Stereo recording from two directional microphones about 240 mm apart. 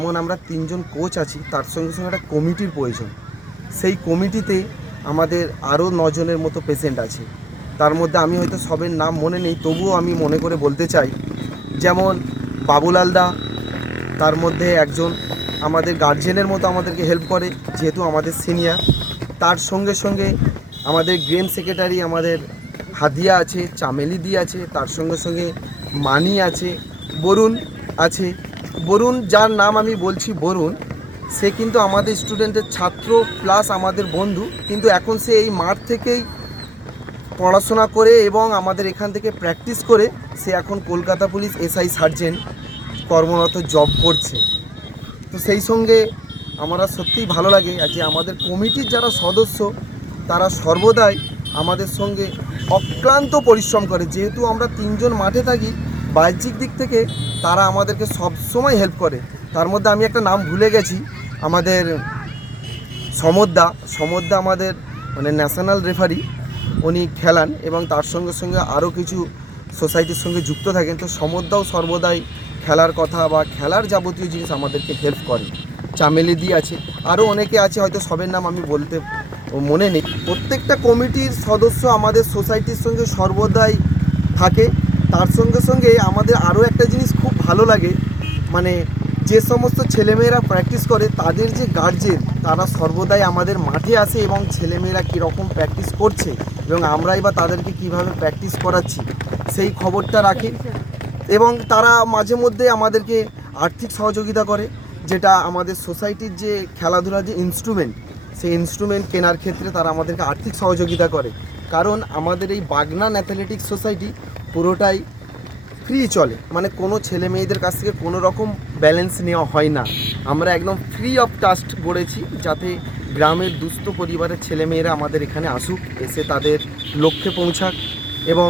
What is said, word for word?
যেমন আমরা তিনজন কোচ আছি, তার সঙ্গে সঙ্গে একটা কমিটির প্রয়োজন। সেই কমিটিতে আমাদের আরও নজনের মতো পেশেন্ট আছে, তার মধ্যে আমি হয়তো সবের নাম মনে নেই, তবুও আমি মনে করে বলতে চাই। যেমন বাবুলাল দা, তার মধ্যে একজন আমাদের গার্জেনের মতো আমাদেরকে হেল্প করে, যেহেতু আমাদের সিনিয়র। তার সঙ্গে সঙ্গে আমাদের গেম সেক্রেটারি আমাদের হাদিয়া আছে, চামেলি দি আছে, তার সঙ্গে সঙ্গে মানি আছে, বরুণ আছে। বরুণ, যার নাম আমি বলছি বরুণ, সে কিন্তু আমাদের স্টুডেন্টের ছাত্র প্লাস আমাদের বন্ধু, কিন্তু এখন সে এই মাঠ থেকেই পড়াশোনা করে এবং আমাদের এখান থেকে প্র্যাকটিস করে সে এখন কলকাতা পুলিশ এসআই সার্জেন্ট কর্মরত জব করছে। তো সেই সঙ্গে আমরা সত্যিই ভালো লাগে যে আমাদের কমিটির যারা সদস্য তারা সর্বদাই আমাদের সঙ্গে অক্লান্ত পরিশ্রম করে। যেহেতু আমরা তিনজন মাঠে থাকি, বাহ্যিক দিক থেকে তারা আমাদেরকে সবসময় হেল্প করে। তার মধ্যে আমি একটা নাম ভুলে গেছি, আমাদের সমদ্দা সমদ্দা আমাদের মানে ন্যাশনাল রেফারি, উনি খেলান এবং তার সঙ্গে সঙ্গে আরও কিছু সোসাইটির সঙ্গে যুক্ত থাকেন। তো সমদ্দাও সর্বদাই খেলার কথা বা খেলার যাবতীয় জিনিস আমাদেরকে হেল্প করে। চামেলি দি আছে, আরও অনেকে আছে, হয়তো সবের নাম আমি বলতে মনে নেই। প্রত্যেকটা কমিটির সদস্য আমাদের সোসাইটির সঙ্গে সর্বদাই থাকে। তার সঙ্গে সঙ্গে আমাদের আরও একটা জিনিস খুব ভালো লাগে, মানে যে সমস্ত ছেলেমেয়েরা প্র্যাকটিস করে তাদের যে গার্জেন, তারা সর্বদাই আমাদের মাঠে আসে এবং ছেলেমেয়েরা কীরকম প্র্যাকটিস করছে এবং আমরাই বা তাদেরকে কিভাবে প্র্যাকটিস করাচ্ছি সেই খবরটা রাখে। এবং তারা মাঝে মধ্যে আমাদেরকে আর্থিক সহযোগিতা করে, যেটা আমাদের সোসাইটির যে খেলাধুলার যে ইনস্ট্রুমেন্ট, সেই ইনস্ট্রুমেন্ট কেনার ক্ষেত্রে তারা আমাদেরকে আর্থিক সহযোগিতা করে। কারণ আমাদের এই বাগনান অ্যাথলেটিক্স সোসাইটি পুরোটাই ফ্রি চলে, মানে কোনো ছেলে মেয়েদের কাছ থেকে কোনো রকম ব্যালেন্স নেওয়া হয় না। আমরা একদম ফ্রি অফ কস্ট গড়েছি, যাতে গ্রামের দুস্থ পরিবারের ছেলেমেয়েরা আমাদের এখানে আসুক, এসে তাদের লক্ষ্যে পৌঁছাক এবং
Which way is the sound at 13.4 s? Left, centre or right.
Right.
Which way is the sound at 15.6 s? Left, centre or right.
Centre.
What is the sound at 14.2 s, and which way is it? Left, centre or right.
Speech, centre.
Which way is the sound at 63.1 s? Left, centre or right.
Centre.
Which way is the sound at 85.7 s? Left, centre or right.
Centre.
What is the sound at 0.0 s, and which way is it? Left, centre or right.
Speech, centre.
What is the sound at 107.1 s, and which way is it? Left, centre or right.
Speech, centre.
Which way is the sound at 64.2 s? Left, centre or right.
Centre.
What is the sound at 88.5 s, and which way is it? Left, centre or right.
Speech, centre.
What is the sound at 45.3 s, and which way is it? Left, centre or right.
Speech, centre.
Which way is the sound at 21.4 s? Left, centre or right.
Centre.